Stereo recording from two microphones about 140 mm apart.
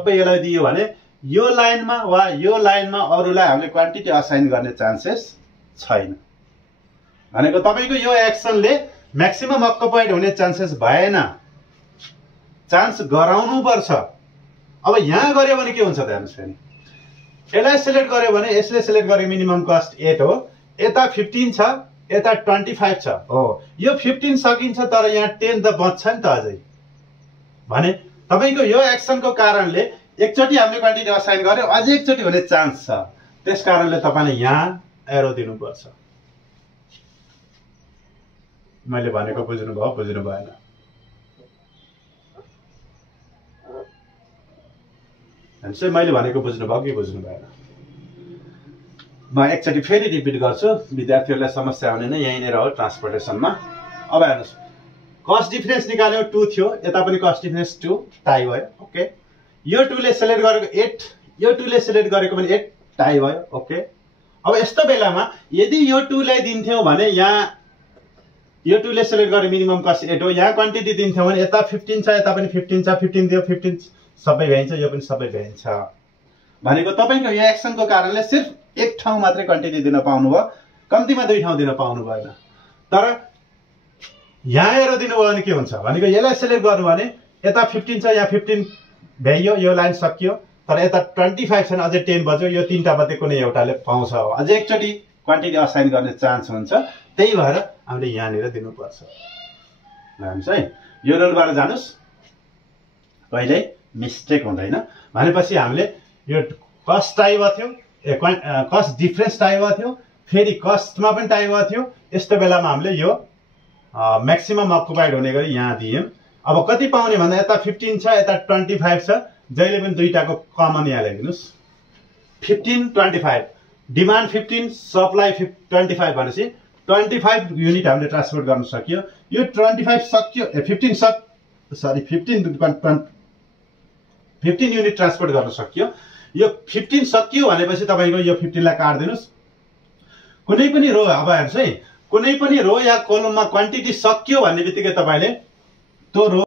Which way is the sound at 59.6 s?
20° right (ahead or behind).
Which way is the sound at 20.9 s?
20° right (ahead or behind).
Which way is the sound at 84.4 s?
15° right (ahead or behind).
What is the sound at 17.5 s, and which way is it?
A man's voice, 10° right (ahead or behind).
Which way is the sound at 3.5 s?
30° right (ahead or behind).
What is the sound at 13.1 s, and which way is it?
Speech, 20° right (ahead or behind).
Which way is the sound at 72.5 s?
25° right (ahead or behind).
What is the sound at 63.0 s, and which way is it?
A man's voice, 20° right (ahead or behind).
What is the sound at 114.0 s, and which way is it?
A man's voice, 20° right (ahead or behind).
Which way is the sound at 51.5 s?
30° right (ahead or behind).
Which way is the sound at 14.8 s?
5° right (ahead or behind).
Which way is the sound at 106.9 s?
15° right (ahead or behind).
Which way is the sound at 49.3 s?
20° right (ahead or behind).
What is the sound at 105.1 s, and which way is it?
A man's voice, 25° right (ahead or behind).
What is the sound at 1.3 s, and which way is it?
A man's voice, 20° right (ahead or behind).